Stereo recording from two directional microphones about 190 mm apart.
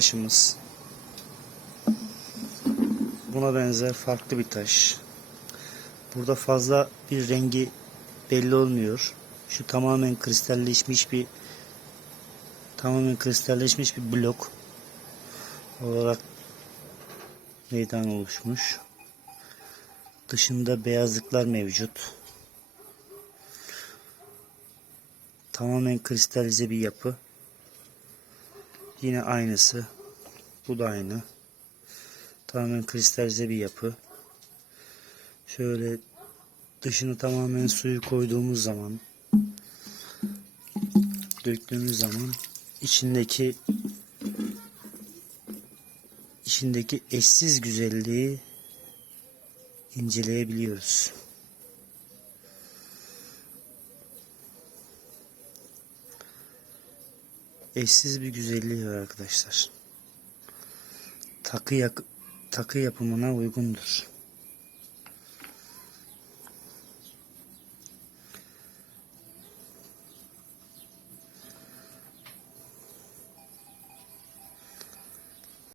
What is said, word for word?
taşımız. Buna benzer farklı bir taş. Burada fazla bir rengi belli olmuyor. Şu tamamen kristalleşmiş bir tamamen kristalleşmiş bir blok olarak meydan oluşmuş. Dışında beyazlıklar mevcut. Tamamen kristalize bir yapı. Yine aynısı. Bu da aynı. Tamamen kristalize bir yapı. Şöyle dışını tamamen suyu koyduğumuz zaman, döktüğümüz zaman içindeki içindeki eşsiz güzelliği inceleyebiliyoruz. Eşsiz bir güzelliği var arkadaşlar. Takı yak takı yapımına uygundur.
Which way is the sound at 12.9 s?
15° right (ahead or behind).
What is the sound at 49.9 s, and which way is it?
Speech, 15° right (ahead or behind).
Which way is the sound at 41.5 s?
20° right (ahead or behind).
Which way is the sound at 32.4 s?
10° right (ahead or behind).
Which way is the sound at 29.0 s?
10° right (ahead or behind).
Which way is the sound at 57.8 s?
15° right (ahead or behind).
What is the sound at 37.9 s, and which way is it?
Speech, 15° right (ahead or behind).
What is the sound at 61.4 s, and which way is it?
Speech, 15° right (ahead or behind).